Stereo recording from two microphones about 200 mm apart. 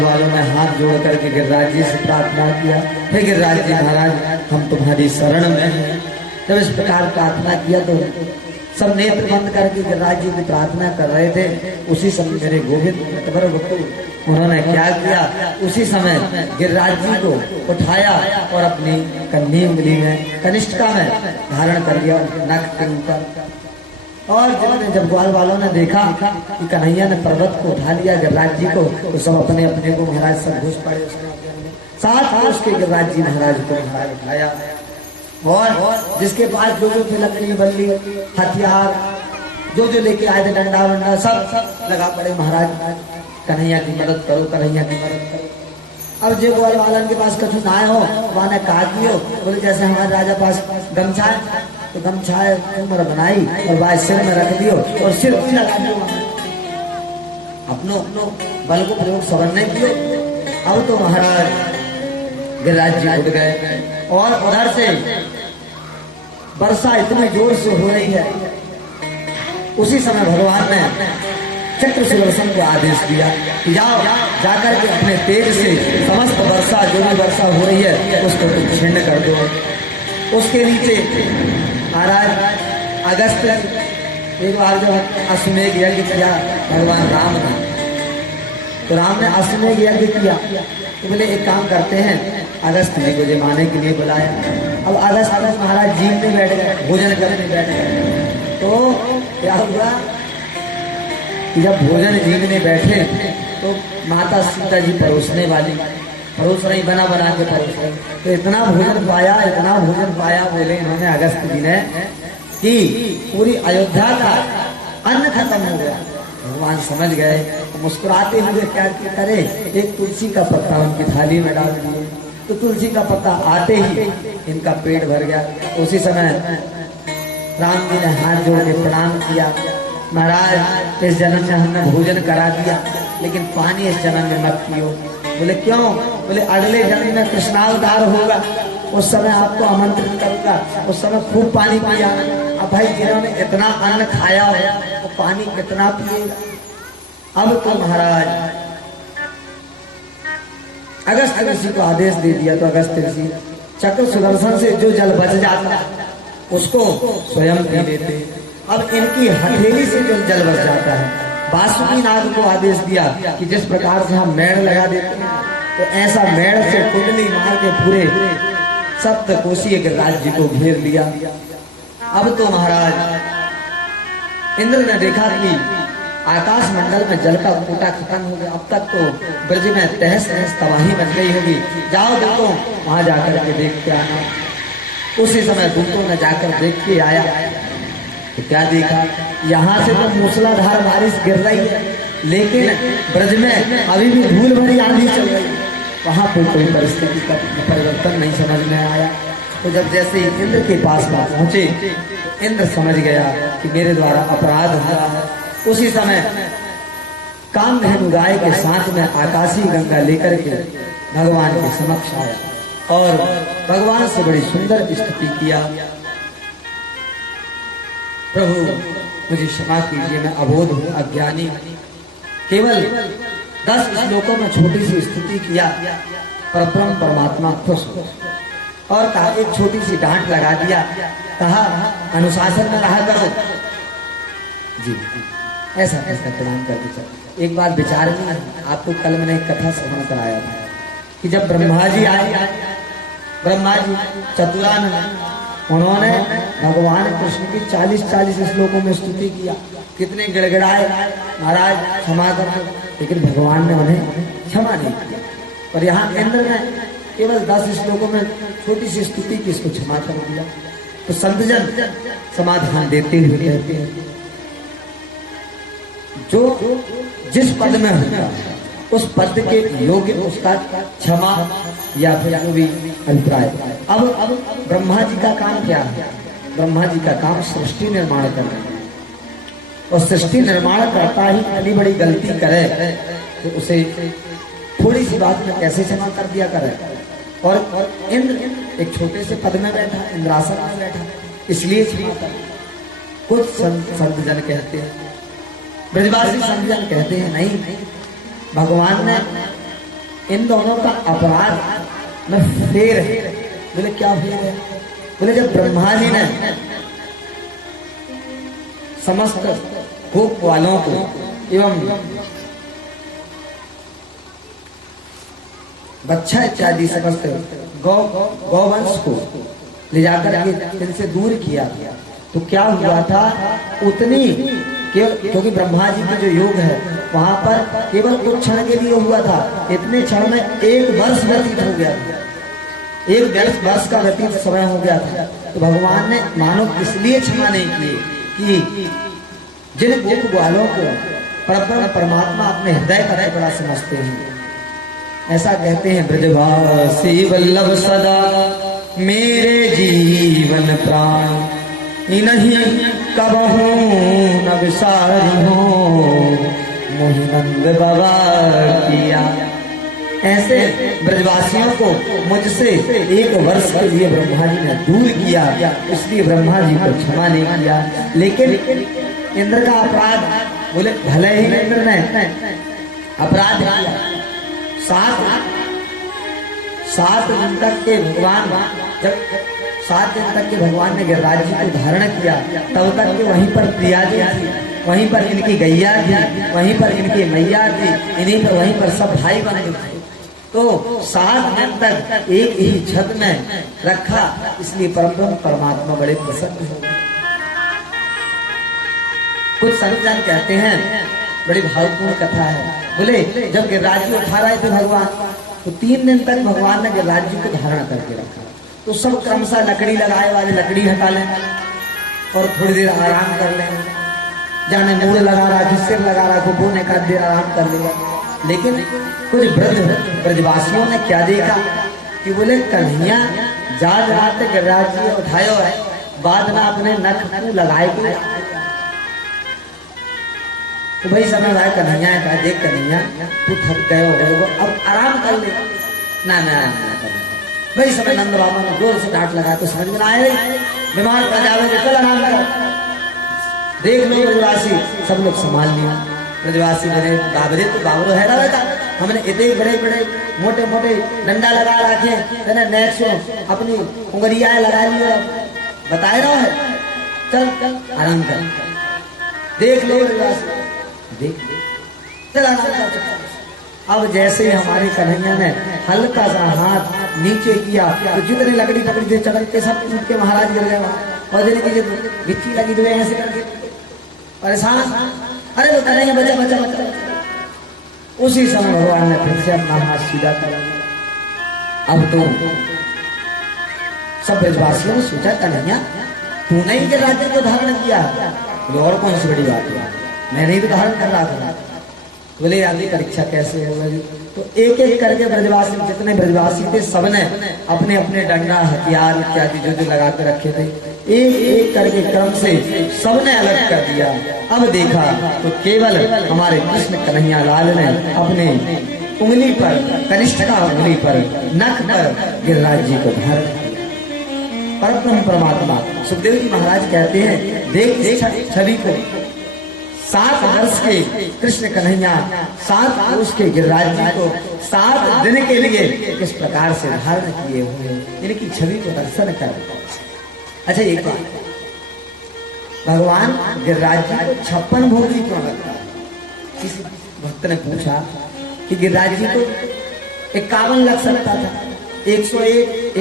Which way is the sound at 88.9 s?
45° left (ahead or behind).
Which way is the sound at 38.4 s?
40° left (ahead or behind).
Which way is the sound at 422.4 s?
45° left (ahead or behind).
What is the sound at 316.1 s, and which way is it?
Speech, 45° left (ahead or behind).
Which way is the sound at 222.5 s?
45° left (ahead or behind).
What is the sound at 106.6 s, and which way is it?
A man's voice, 45° left (ahead or behind).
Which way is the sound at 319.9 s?
45° left (ahead or behind).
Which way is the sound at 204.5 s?
45° left (ahead or behind).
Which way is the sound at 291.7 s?
45° left (ahead or behind).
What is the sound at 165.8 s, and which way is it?
Speech, 45° left (ahead or behind).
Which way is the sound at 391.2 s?
45° left (ahead or behind).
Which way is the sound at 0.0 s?
45° left (ahead or behind).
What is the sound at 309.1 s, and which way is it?
Speech, 45° left (ahead or behind).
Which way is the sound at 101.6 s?
45° left (ahead or behind).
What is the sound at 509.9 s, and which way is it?
A man's voice, 45° left (ahead or behind).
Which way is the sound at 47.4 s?
45° left (ahead or behind).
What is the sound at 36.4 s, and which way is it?
A man's voice, 45° left (ahead or behind).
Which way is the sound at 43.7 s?
45° left (ahead or behind).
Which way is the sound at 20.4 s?
45° left (ahead or behind).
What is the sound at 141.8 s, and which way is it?
Speech, 45° left (ahead or behind).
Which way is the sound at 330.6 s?
45° left (ahead or behind).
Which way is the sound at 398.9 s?
50° left (ahead or behind).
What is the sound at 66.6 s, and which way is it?
Speech, 45° left (ahead or behind).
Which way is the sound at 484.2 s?
45° left (ahead or behind).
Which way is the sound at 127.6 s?
45° left (ahead or behind).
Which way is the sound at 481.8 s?
45° left (ahead or behind).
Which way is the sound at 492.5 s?
45° left (ahead or behind).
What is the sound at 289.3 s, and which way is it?
A man's voice, 45° left (ahead or behind).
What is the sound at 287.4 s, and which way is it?
A man's voice, 45° left (ahead or behind).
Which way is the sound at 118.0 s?
45° left (ahead or behind).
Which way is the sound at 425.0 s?
45° left (ahead or behind).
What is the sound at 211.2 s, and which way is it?
Speech, 45° left (ahead or behind).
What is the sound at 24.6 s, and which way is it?
A man's voice, 45° left (ahead or behind).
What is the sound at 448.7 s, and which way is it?
A man's voice, 45° left (ahead or behind).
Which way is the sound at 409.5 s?
45° left (ahead or behind).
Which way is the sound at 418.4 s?
50° left (ahead or behind).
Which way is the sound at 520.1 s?
45° left (ahead or behind).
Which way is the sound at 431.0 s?
45° left (ahead or behind).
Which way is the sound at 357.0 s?
45° left (ahead or behind).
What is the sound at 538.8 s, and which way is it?
A woman's voice, 45° left (ahead or behind).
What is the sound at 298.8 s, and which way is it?
A man's voice, 45° left (ahead or behind).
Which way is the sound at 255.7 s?
45° left (ahead or behind).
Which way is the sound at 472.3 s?
45° left (ahead or behind).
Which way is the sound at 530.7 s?
45° left (ahead or behind).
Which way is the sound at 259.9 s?
45° left (ahead or behind).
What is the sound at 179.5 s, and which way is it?
Speech, 45° left (ahead or behind).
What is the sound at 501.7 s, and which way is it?
A man's voice, 45° left (ahead or behind).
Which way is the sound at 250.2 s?
45° left (ahead or behind).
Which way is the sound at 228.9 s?
45° left (ahead or behind).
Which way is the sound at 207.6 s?
45° left (ahead or behind).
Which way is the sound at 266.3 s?
45° left (ahead or behind).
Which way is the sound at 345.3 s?
45° left (ahead or behind).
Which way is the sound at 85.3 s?
45° left (ahead or behind).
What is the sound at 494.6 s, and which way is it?
A woman's voice, 45° left (ahead or behind).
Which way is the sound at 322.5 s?
45° left (ahead or behind).